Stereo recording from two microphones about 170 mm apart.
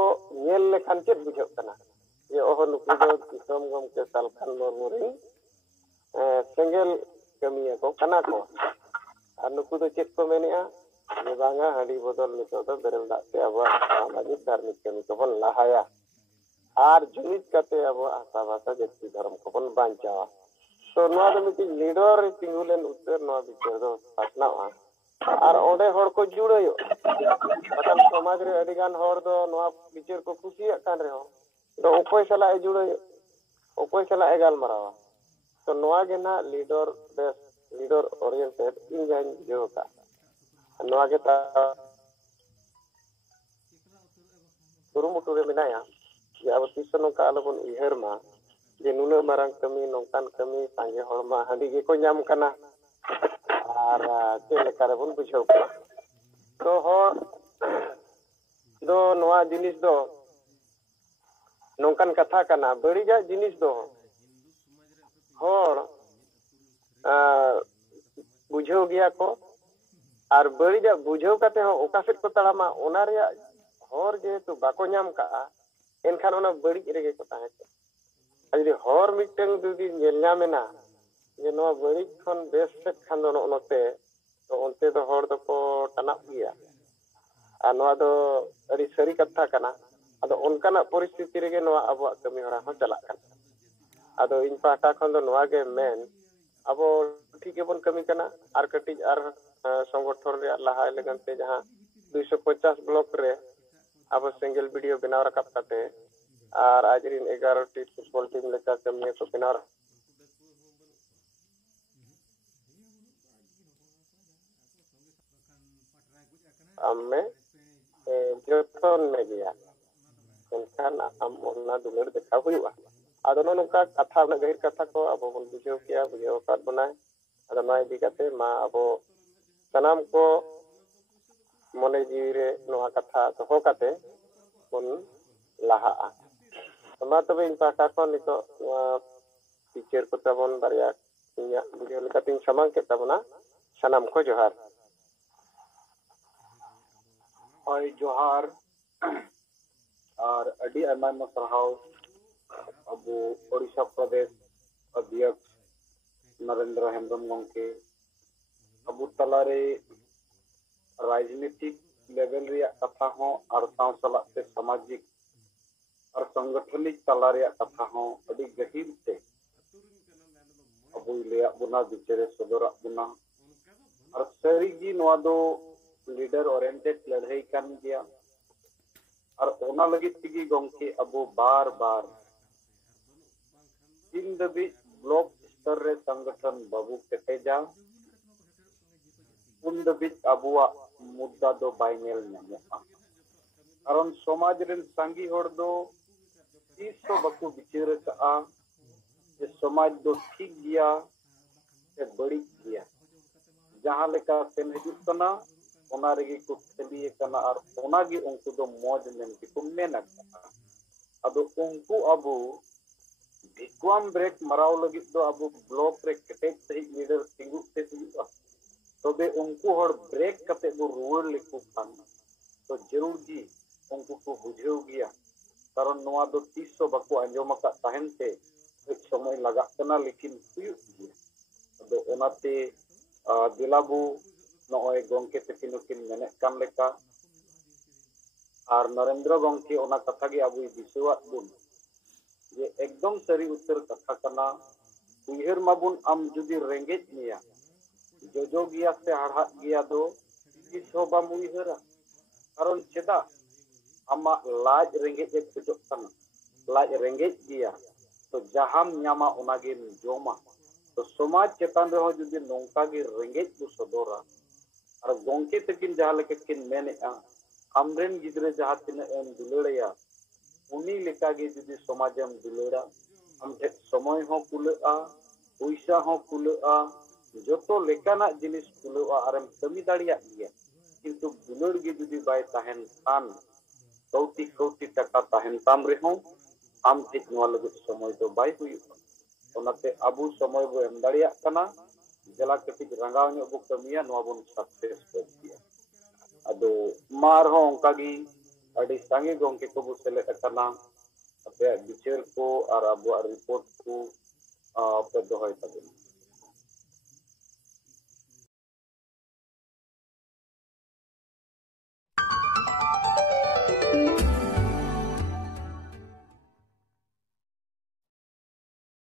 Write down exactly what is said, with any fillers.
ᱧᱮᱞ ᱞᱮᱠᱷᱟᱱ ᱪᱮᱫ ᱵᱩᱡᱷᱟᱹᱜ ᱠᱟᱱᱟ ᱡᱮ ᱚᱦᱚ ᱱᱩᱠᱩ ᱫᱚ ᱫᱤᱥᱚᱢ ᱜᱚᱢᱠᱮ ᱥᱟᱞᱠᱷᱟᱱ ᱢᱩᱨᱢᱩ ᱨᱮᱱ ᱥᱮᱸᱜᱮᱞ ᱠᱟᱹᱢᱤᱭᱟᱹ ᱠᱚ ᱠᱟᱱᱟ ᱠᱚ ᱟᱨ ᱱᱩᱠᱩ ᱫᱚ ᱪᱮᱫ ᱠᱚ ᱢᱮᱱᱮᱜᱼᱟ ᱡᱮ ᱵᱟᱝᱟ ᱦᱟᱺᱰᱤ ᱵᱚᱫᱚᱞ ᱱᱤᱛᱚᱜ ᱫᱚ ᱵᱮᱨᱮᱞ ᱫᱟᱜ ᱛᱮ ᱟᱵᱚᱣᱟᱜ ᱥᱟᱢᱟᱡᱤᱠ ᱫᱷᱟᱨᱢᱤᱠ ᱠᱟᱹᱢᱤ ᱠᱚᱵᱚᱱ ᱞᱟᱦᱟᱭᱟ ᱟᱨ ᱡᱩᱢᱤᱫ ᱠᱟᱛᱮ ᱟᱵᱚᱣᱟᱜ ᱦᱟᱥᱟ ᱵᱷᱟᱥᱟ ᱡᱟᱹᱛᱤ ᱫᱷᱚᱨᱚᱢ ᱠᱚᱵᱚᱱ ᱵᱟᱧᱪᱟᱣᱟ ᱛᱚ ᱱᱚᱣᱟ ᱫᱚ ᱢᱤᱫᱴᱤᱡ ᱞᱤᱰᱟᱨ ᱛᱤᱸᱜᱩ ᱞᱮᱱ ᱩᱛᱟᱹᱨ ᱱᱚᱣᱟ ᱵᱤᱪᱟᱹᱨ ᱫᱚ ᱯᱟᱥᱱᱟᱣᱟ ᱟᱨ ᱚᱸᱰᱮ ᱦᱚᱲ ᱠᱚ ᱡᱩᱲᱟᱹᱭᱚᱜᱼᱟ ᱵᱟᱠᱷᱟᱱ ᱥᱚᱢᱟᱡᱽ ᱨᱮ ᱟᱹᱰᱤ ᱜᱟᱱ ᱦᱚᱲ ᱫᱚ ᱱᱚᱣᱟ ᱵᱤᱪᱟᱹᱨ ᱠᱚ ᱠᱩᱥᱤᱭᱟᱜ ᱠᱟᱱ ᱨᱮᱦᱚᱸ ᱫᱚ ᱚᱠᱚᱭ ᱥᱟᱞᱟᱜ ᱮ ᱡᱩᱲᱟᱹᱭᱚᱜ ᱚᱠᱚᱭ ᱥᱟᱞᱟᱜ ᱮ ᱜᱟᱞᱢᱟᱨᱟᱣᱟ ᱛᱚ ᱱᱚᱣᱟ ᱜᱮ ᱱᱟᱜ ᱞᱤᱰᱟᱨ ᱵᱮᱥ ᱞᱤᱰᱟᱨ ओरिएंटेड ᱤᱧ ᱡᱟᱦᱟᱸᱧ ᱵᱩᱡᱷᱟᱹᱣ ᱟᱠᱟᱫ ᱱᱚᱣᱟ ᱜᱮ ᱠᱩᱨᱩᱢᱩᱴᱩ ᱨᱮ ᱢᱮᱱᱟᱭᱟ ᱡᱮ ᱟᱵᱚ ᱛᱤᱥ ᱱᱚᱝᱠᱟ ᱟᱞᱚᱵᱚᱱ ᱩᱭᱦᱟᱹᱨ ᱢᱟ ᱡᱮ ᱱᱩᱱᱟᱹᱜ ᱢᱟᱨᱟᱝ ᱠᱟᱹᱢᱤ ᱱᱚᱝᱠᱟᱱ ᱠᱟᱹᱢᱤ ᱥᱟᱸᱜᱮ ᱦᱚᱲ ᱢᱟ ᱦᱟᱺᱰᱤ ᱜᱮᱠᱚ ᱧᱟᱢ ᱠᱟᱱᱟ ᱟᱨ ᱪᱮᱫ ᱞᱮᱠᱟ ᱨᱮᱵᱚᱱ ᱵᱩᱡᱷᱟᱹᱣ ᱠᱚᱣᱟ ᱛᱚ ᱦᱚᱲ ᱫᱚ ᱱᱚᱣᱟ ᱡᱤᱱᱤᱥ ᱫᱚ ᱱᱚᱝᱠᱟᱱ ᱠᱟᱛᱷᱟ ᱠᱟᱱᱟ ᱵᱟᱹᱲᱤᱡᱟᱜ ᱡᱤᱱᱤᱥ ᱫᱚ ᱦᱚᱲ बुझाव गया को और बड़ीजा बुझाव काते हो ओका सेट को तड़ामा ओना रिया हर जे तो बाको नाम का एनखान ओना बड़ी रेगे को ताहे यदि हर मिटंग दुदी नेल नामेना जे नो बड़ी खन बेस सेट खान दो नोते तो ओनते तो हर दो को टाना गया आ नोआ दो अड़ी सरी कथा कना अदो ओनकाना परिस्थिति रेगे नोआ अबो कमी हरा हो चला कन अदो इन पाटा खन दो नोआ गे मेन अब ठीक है बन कमी करना आर कटी आर संगठन रे लहा लगनते जहां दो सौ पचास ब्लॉक रे अब सिंगल वीडियो बनाव रखा करते आर आजरिन ग्यारह टी फुटबॉल टीम लेकर कमी को बनाव अम्मे जतन में गया एनखान हम ओना दुलर देखा हुआ आदो नोका कथा गहिर कथा को अब बन बुझाव किया बुझाव कर बनाए आदो ना इदी कते मा अब सनाम को मने जीवी रे नोआ कथा तो कते बन लाहा मा तबे इन पाटा को नितो टीचर को तबन बारिया इया बुझाव लेकातिन समान के तबना सनाम को जोहार ओय जोहार और अडी अमान सरहाव अब ओडिशा प्रदेश अध्यक्ष नरेंद्र हेम्ब्रम गंके अब तलारे राजनीतिक लेवल रे कथा हो और सामाजिक और संगठनिक तला रे कथा हो अड़ी गहीर से अबुई ले बुना बिचरे सदर बुना और सरी जी नवा दो लीडर ओरिएंटेड लड़ाई कान गया और ओना लगी तिगी गंके अबो बार बार तीन दबी ब्लॉक स्तर रे संगठन बाबू केटेजा उन दबी अबुआ मुद्दा दो बाइनेल ᱧᱟᱢᱚᱜᱼᱟ कारण समाज रे सांगी होड़ दो तीसो बकु विचार का जे समाज दो ठीक गया से बड़ी गया जहां लेका सेन हिजुक कना ओना रेगी को खेलिए कना और ओना गी उनको दो मौज में को मेना अदो उनको अब भिक्वाम ब्रेक मराव लगी तो अब ब्लॉक रे कटेज सही लीडर सिंगु से हुआ तबे उनको हर ब्रेक कते वो रुवर लेको खान तो जरूर जी उनको को बुझेव गया कारण नवा दो तीसो बको अंजम का तहन से एक समय लगा कना लेकिन हुयुक गया अदो ओनाते दिलाबू नोय गंके तकिनो किन मेने कान लेका और नरेंद्र गंके ओना कथा गे अबुई दिसुवात बुन ये एकदम सरी उत्तर कथा कना उयहर माबुन आम जुदी रेंगेज निया जोजो गया से हाड़ा गया दो इस होबा मुयहरा कारण चेदा आमा लाज रेंगेज एक खोजोग कना लाज रेंगेज गया तो जहाम न्यामा ओनागे जोमा तो समाज चेतान रहो जुदी नोंका गे रेंगेज को सदोरा और गंके तकिन जहां लेके किन मेनेआ आमरेन गिदरे जहां तिना एम दुलड़या उनी लेका गे जुदी समाजम दुलड़ा हम ठे समय हो कुलआ पैसा हो कुलआ जतो लेकाना जिनिस कुलआ आरम कमी दाड़िया गया किंतु दुलड़ गे जुदी बाय ताहेन खान कौटी कौटी टका ताहेन ताम रेहो आम ठे नवा लगे समय तो बाय हुई ओनाते अबु समय बो एम दाड़िया कना जला कटी रंगाव ने बो कमिया नवा बन सक्सेस कर दिया अदो मार हो उनकागी अड़ी सांगे गंके को बो सेले कना अपे विचार को और अबो रिपोर्ट को पे दोहय तबन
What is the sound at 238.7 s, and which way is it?
Speech, 20° right (ahead or behind).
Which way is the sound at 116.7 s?
15° right (ahead or behind).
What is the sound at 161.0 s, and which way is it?
Cricket, 15° right (ahead or behind).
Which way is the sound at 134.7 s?
20° right (ahead or behind).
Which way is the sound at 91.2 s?
15° right (ahead or behind).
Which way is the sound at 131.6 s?
15° right (ahead or behind).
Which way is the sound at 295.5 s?
20° right (ahead or behind).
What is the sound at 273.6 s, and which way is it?
Speech, 20° right (ahead or behind).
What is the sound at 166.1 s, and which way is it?
A man's voice, 15° right (ahead or behind).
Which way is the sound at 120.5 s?
15° right (ahead or behind).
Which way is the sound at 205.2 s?
20° right (ahead or behind).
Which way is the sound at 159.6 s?
20° right (ahead or behind).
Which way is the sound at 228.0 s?
20° right (ahead or behind).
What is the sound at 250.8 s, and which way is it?
Speech, 20° right (ahead or behind).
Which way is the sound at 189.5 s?
20° right (ahead or behind).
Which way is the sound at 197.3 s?
15° right (ahead or behind).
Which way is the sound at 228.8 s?
20° right (ahead or behind).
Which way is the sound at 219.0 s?
20° right (ahead or behind).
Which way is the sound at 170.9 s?
20° right (ahead or behind).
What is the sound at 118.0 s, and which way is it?
Cricket, 15° right (ahead or behind).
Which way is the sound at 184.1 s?
15° right (ahead or behind).